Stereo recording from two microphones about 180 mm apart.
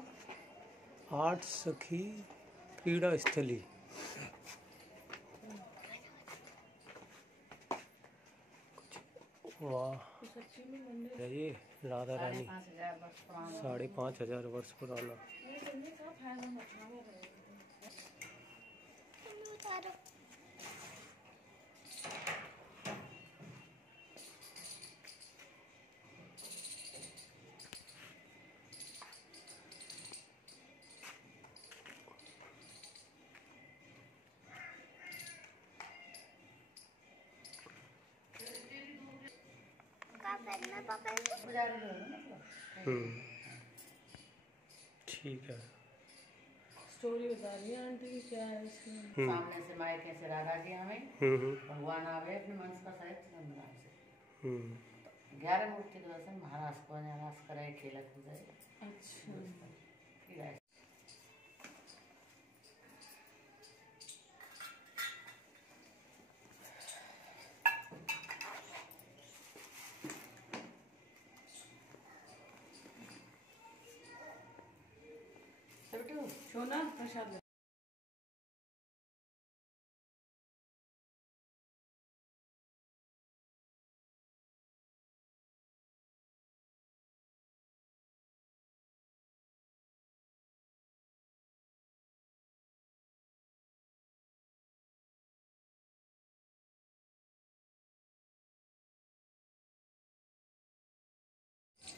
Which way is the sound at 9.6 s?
5° right (ahead or behind).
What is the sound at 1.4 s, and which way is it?
Speech, 30° right (ahead or behind).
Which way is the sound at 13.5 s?
10° right (ahead or behind).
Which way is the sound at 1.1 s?
10° right (ahead or behind).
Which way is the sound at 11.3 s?
5° right (ahead or behind).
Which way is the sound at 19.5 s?
30° right (ahead or behind).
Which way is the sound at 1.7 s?
15° right (ahead or behind).